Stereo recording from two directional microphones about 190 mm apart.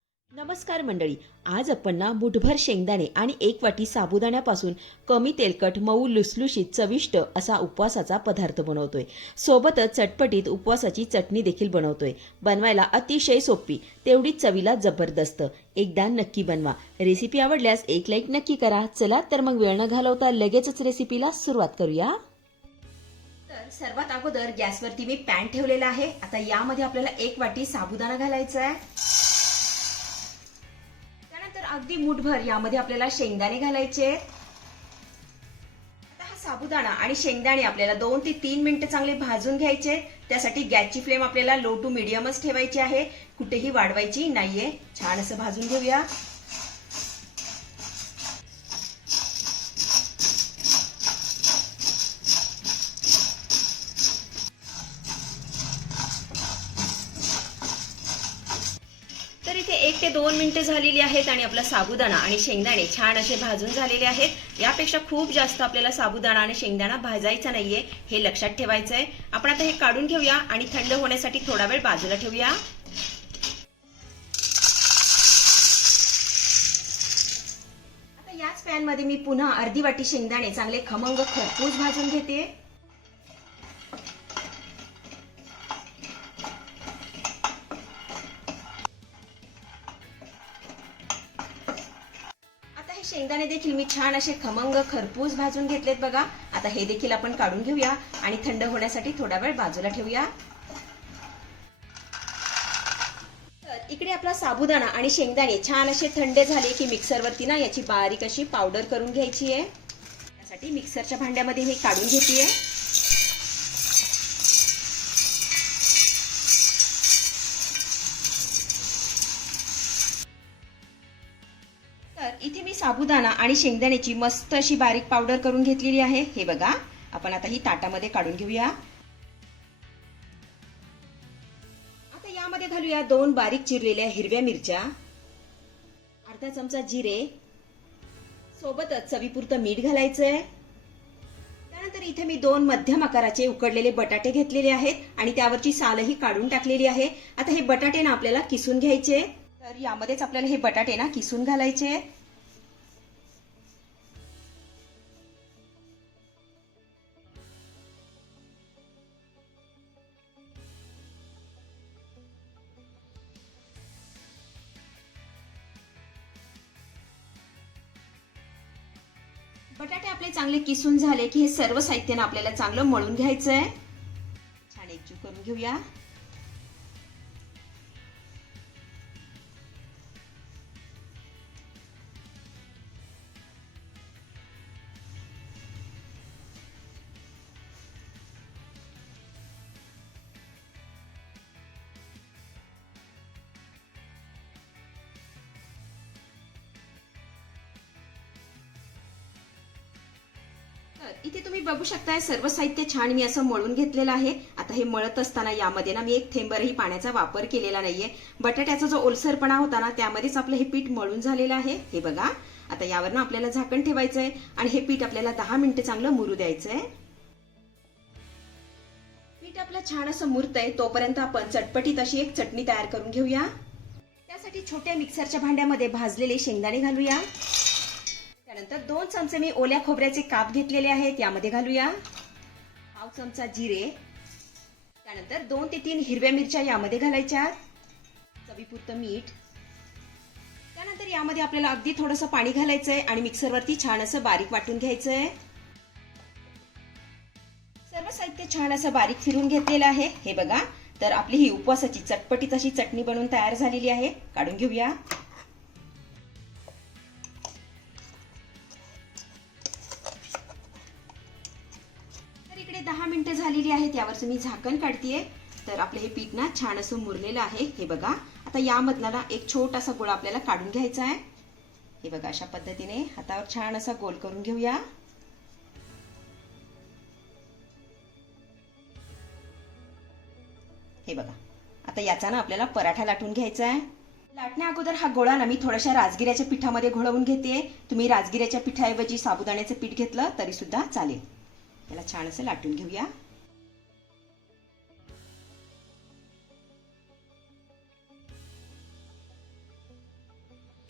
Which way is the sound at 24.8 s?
55° right (ahead or behind).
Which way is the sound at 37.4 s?
55° right (ahead or behind).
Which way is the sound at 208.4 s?
20° right (ahead or behind).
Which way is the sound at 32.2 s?
55° right (ahead or behind).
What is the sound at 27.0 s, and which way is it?
A woman's voice, 55° right (ahead or behind).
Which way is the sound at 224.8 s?
45° left (ahead or behind).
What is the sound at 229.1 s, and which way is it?
A woman's voice, 50° left (ahead or behind).